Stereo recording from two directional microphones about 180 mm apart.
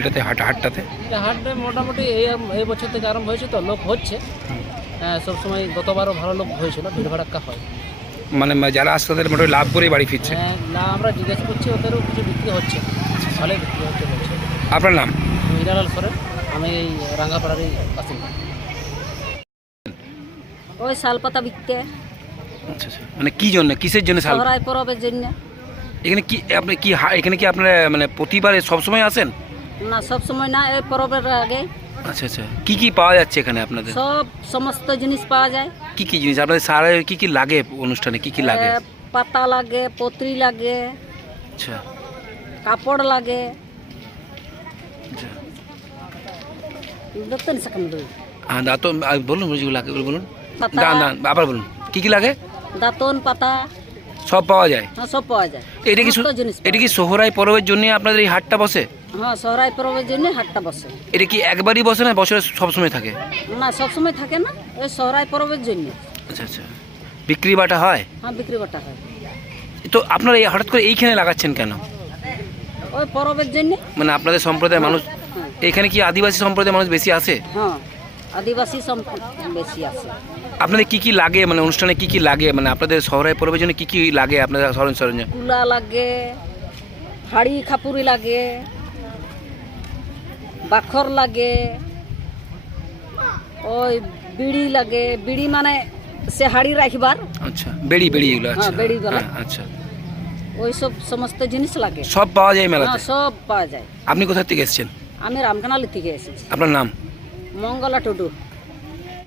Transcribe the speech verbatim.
এটাতে হাট হাটটাতে হাটটা মোটামুটি এই এই বছর থেকে আরম্ভ হয়েছে, তো লোক হচ্ছে সবসময়। গতবারও ভালো লোক হয়েছিল, ভিড় ভাড়াক্কা হয়, মানে যারা আসছে তাদের মোটামুটি লাভ করে বাড়ি ফিরছে। না, আমরা জিজ্ঞাসা করছি, ওদেরও কিছু বিক্রি হচ্ছে, ভালোই বিক্রি হচ্ছে বলছে। আপনার নাম? মিরালাল সরেন, আমি এই রাঙ্গাপাড়ারই বাসিন্দা। ওই শালপাতা বিকতে। আচ্ছা আচ্ছা, মানে কি জন্য, কিসের জন্য? সহরাই পরবের জন্য। এখানে কি আপনি কি এখানে কি আপনারা মানে প্রতিবার সবসময় আসেন? না, সবসময় না, এই পরবের আগে। আচ্ছা আচ্ছা, কি কি পাওয়া যাচ্ছে এখানে আপনাদের? সব সমস্ত জিনিস পাওয়া যায়। কি কি জিনিস আপনাদের সারা কি কি লাগে অনুষ্ঠানে? কি কি লাগে? পাতা লাগে, পত্রী লাগে, আচ্ছা, কাপড় লাগে। আচ্ছা, দেখতেন সেখানে হ্যাঁ দাঁতন বলুন, যেগুলো লাগে বলুন, দান দান আবার বলুন, কি কি লাগে? দাঁতন পাতা সব পাওয়া যায়। হ্যাঁ, সব পাওয়া যায়। এটা কি এটা কি সোহরাই পরবের জন্য আপনাদের এই হাটটা বসে? হ্যাঁ, সোহরাই পরবের জন্য হাটটা বসে। এটা কি একবারই বসে না বছরে সবসময় থাকে? না, সবসময় থাকে না, এই সোহরাই পরবের জন্য। আচ্ছা আচ্ছা, বিক্রি বাটা হয়? হ্যাঁ, বিক্রি বাটা হয়। তো আপনারা এই হঠাৎ করে এইখানে লাগাচ্ছেন কেন? ওই পরবের জন্য। মানে আপনাদের সম্প্রদায়ের মানুষ এখানে কি আদিবাসী সম্প্রদায়ের মানুষ বেশি আসে? হ্যাঁ, আদিবাসী সম্প্রদায় বেশি আসে। আপনাদের কি কি লাগে, মানে অনুষ্ঠানে কি কি লাগে, মানে আপনাদের শহরে পরবের জন্য কি কি লাগে আপনাদের সরঞ্জাম? সরঞ্জাম কুলা লাগে, হাড়ি খাপুরি লাগে, বাখর লাগে, ওই বিড়ি লাগে। বিড়ি মানে সে হাড়ি রাখবার। আচ্ছা, বেড়ি বেড়ি এগুলো। আচ্ছা, বেড়ি বলে। আচ্ছা, ওই সব সমস্ত জিনিস লাগে। সব পাওয়া যায় মেলাতে? হ্যাঁ, সব পাওয়া যায়। আপনি কোথা থেকে এসেছেন? আমি রামখানালি থেকে এসেছি। আপনার নাম? মঙ্গলা টুডু।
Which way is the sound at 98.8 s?
30° left (ahead or behind).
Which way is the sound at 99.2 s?
10° left (ahead or behind).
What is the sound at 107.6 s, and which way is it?
Speech, 30° left (ahead or behind).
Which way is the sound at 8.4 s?
10° left (ahead or behind).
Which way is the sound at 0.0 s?
5° left (ahead or behind).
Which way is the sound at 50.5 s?
30° left (ahead or behind).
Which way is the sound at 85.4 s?
30° left (ahead or behind).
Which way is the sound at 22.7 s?
10° left (ahead or behind).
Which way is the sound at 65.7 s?
30° left (ahead or behind).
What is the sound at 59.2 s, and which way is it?
Speech, 30° left (ahead or behind).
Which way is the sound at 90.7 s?
30° left (ahead or behind).